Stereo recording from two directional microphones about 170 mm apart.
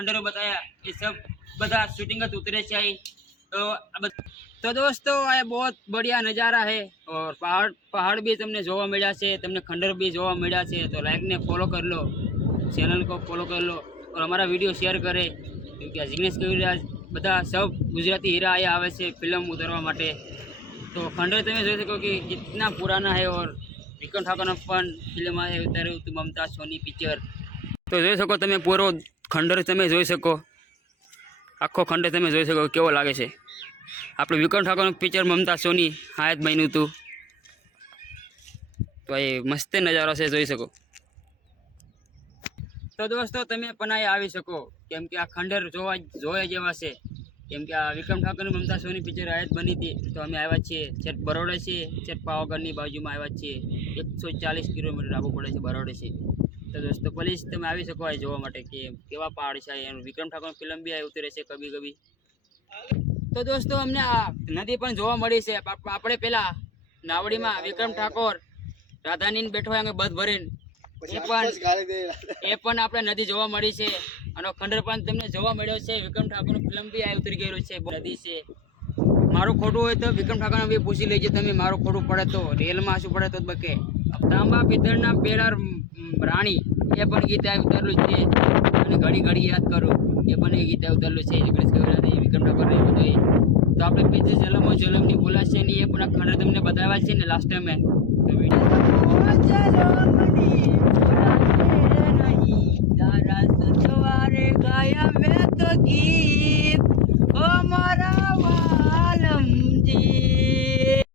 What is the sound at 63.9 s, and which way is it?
Speech, 15° left (ahead or behind).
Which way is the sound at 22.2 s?
5° left (ahead or behind).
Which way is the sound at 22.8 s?
10° right (ahead or behind).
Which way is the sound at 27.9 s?
15° left (ahead or behind).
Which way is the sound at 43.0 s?
10° left (ahead or behind).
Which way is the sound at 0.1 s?
10° left (ahead or behind).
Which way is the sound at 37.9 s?
50° left (ahead or behind).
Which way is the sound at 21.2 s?
10° left (ahead or behind).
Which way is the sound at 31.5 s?
10° left (ahead or behind).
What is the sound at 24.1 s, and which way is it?
Speech, centre (ahead or behind).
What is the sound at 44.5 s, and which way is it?
Speech, 10° left (ahead or behind).